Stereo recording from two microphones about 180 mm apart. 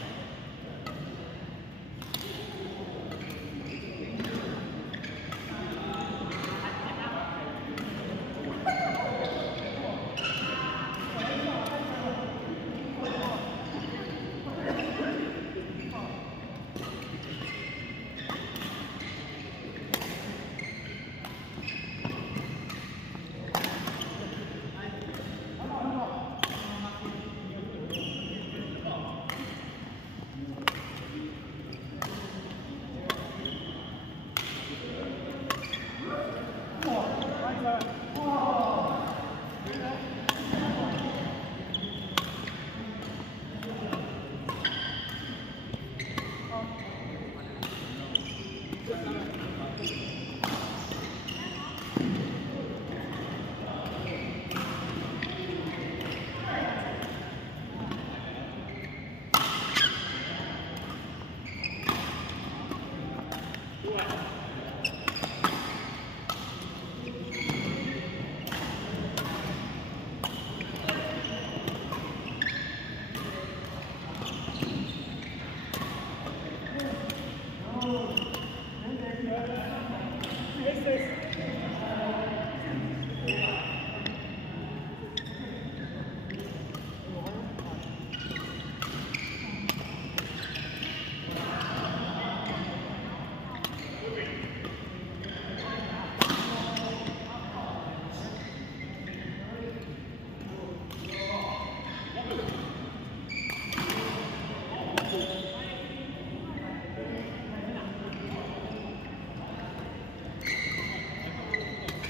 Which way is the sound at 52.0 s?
15° right (ahead or behind).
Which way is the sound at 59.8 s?
Centre (ahead or behind).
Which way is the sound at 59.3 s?
20° right (ahead or behind).